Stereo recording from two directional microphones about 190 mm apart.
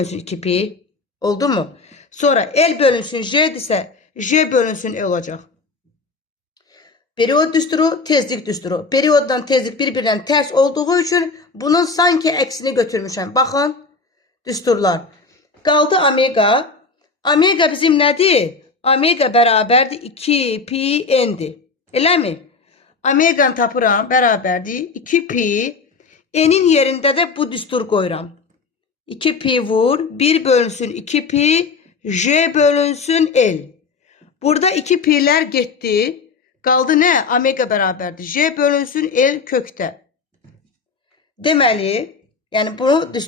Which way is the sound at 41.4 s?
30° left (ahead or behind).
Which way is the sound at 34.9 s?
50° left (ahead or behind).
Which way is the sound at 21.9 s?
30° left (ahead or behind).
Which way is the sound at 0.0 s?
35° left (ahead or behind).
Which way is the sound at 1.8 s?
35° left (ahead or behind).